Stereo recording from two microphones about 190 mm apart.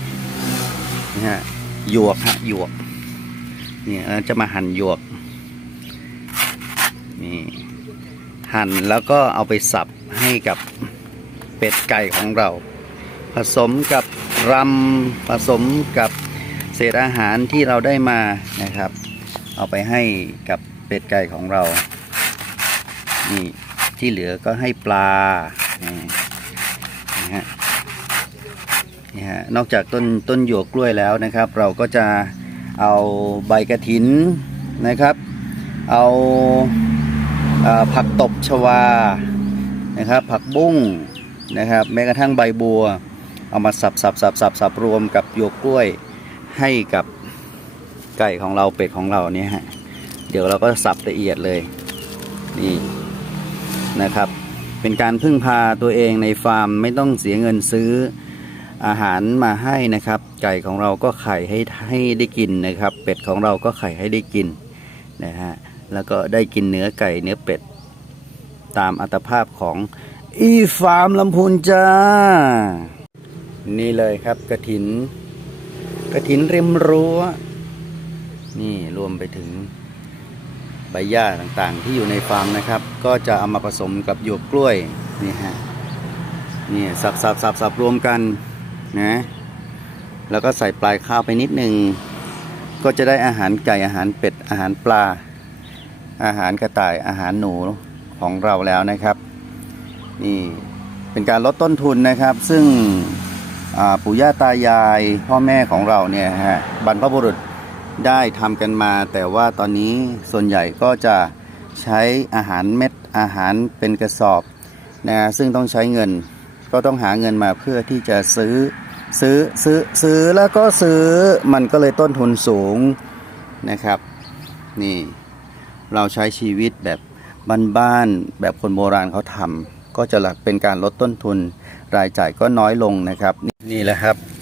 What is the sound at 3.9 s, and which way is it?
Speech, centre (ahead or behind).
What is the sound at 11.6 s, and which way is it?
Speech, centre (ahead or behind).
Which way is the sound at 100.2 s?
15° right (ahead or behind).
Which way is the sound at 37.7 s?
Centre (ahead or behind).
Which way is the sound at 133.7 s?
Centre (ahead or behind).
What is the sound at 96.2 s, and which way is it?
Speech, 10° right (ahead or behind).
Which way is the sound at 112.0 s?
15° right (ahead or behind).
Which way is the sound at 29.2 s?
Centre (ahead or behind).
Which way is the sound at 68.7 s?
10° right (ahead or behind).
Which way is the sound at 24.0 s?
Centre (ahead or behind).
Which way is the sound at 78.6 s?
10° right (ahead or behind).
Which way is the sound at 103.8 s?
15° right (ahead or behind).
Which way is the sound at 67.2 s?
10° right (ahead or behind).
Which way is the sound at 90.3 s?
10° right (ahead or behind).